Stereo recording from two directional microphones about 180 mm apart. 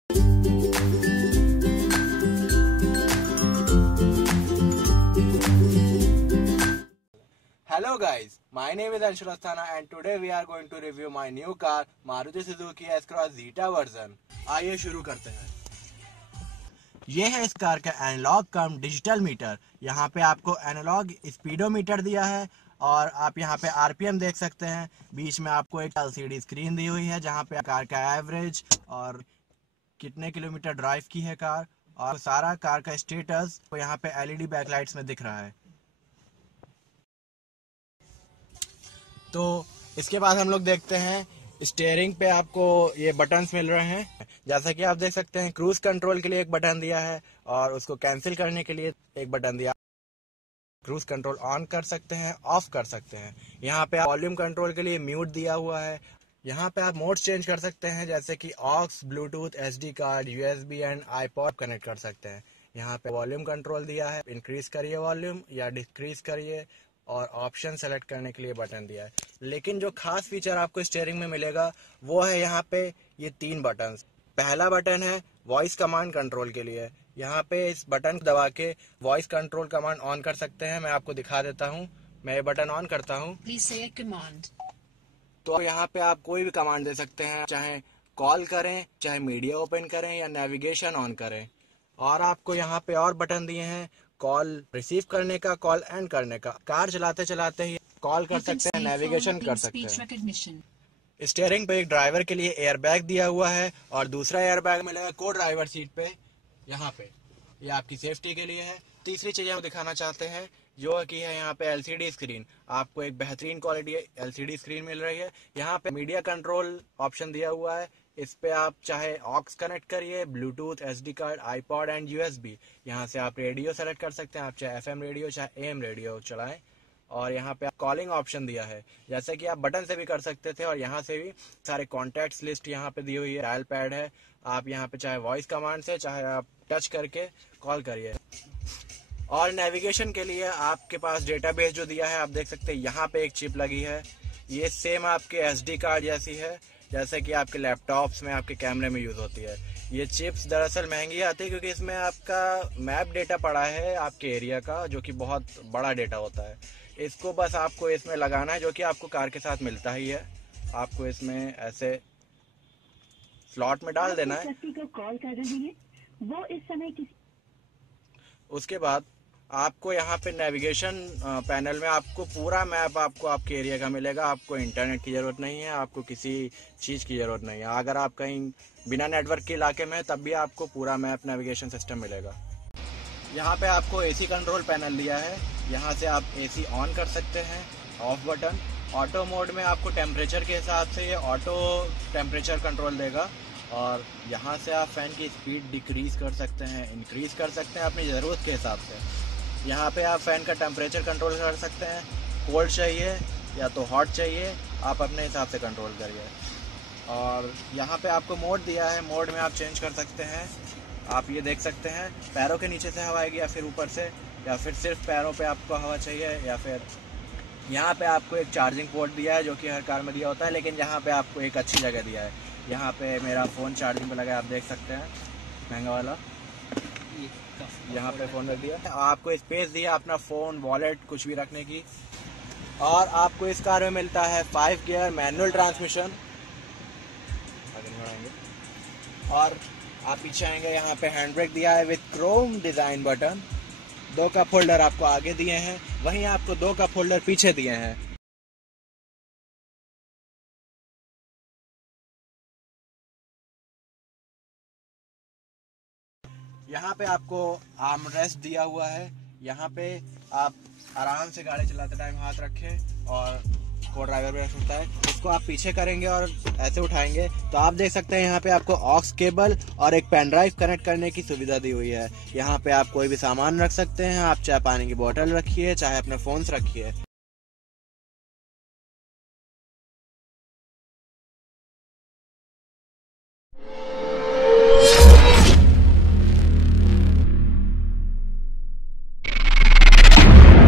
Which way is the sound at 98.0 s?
30° left (ahead or behind).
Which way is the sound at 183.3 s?
20° left (ahead or behind).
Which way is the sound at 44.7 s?
15° left (ahead or behind).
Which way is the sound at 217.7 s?
15° left (ahead or behind).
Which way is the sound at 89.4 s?
25° left (ahead or behind).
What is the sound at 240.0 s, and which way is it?
Speech, 45° left (ahead or behind).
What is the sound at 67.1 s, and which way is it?
Speech, 15° left (ahead or behind).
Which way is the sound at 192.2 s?
15° left (ahead or behind).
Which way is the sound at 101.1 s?
10° left (ahead or behind).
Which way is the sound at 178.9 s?
10° left (ahead or behind).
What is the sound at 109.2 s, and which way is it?
Speech, 20° left (ahead or behind).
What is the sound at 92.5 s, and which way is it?
Speech, 10° left (ahead or behind).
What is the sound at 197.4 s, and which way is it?
Speech, 20° left (ahead or behind).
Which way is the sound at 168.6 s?
10° left (ahead or behind).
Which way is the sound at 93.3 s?
Centre (ahead or behind).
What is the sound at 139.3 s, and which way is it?
A man's voice, 15° left (ahead or behind).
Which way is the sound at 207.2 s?
25° left (ahead or behind).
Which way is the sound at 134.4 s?
15° left (ahead or behind).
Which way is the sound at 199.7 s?
20° left (ahead or behind).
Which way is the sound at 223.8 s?
15° left (ahead or behind).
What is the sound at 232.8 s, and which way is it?
Speech, 30° left (ahead or behind).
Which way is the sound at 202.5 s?
10° left (ahead or behind).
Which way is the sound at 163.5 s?
5° left (ahead or behind).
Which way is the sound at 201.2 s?
15° left (ahead or behind).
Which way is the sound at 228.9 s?
15° left (ahead or behind).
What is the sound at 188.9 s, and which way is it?
Speech, 20° left (ahead or behind).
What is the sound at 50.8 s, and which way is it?
Speech, 15° left (ahead or behind).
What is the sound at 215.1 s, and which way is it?
Speech, 15° left (ahead or behind).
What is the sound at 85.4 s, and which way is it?
Speech, 25° left (ahead or behind).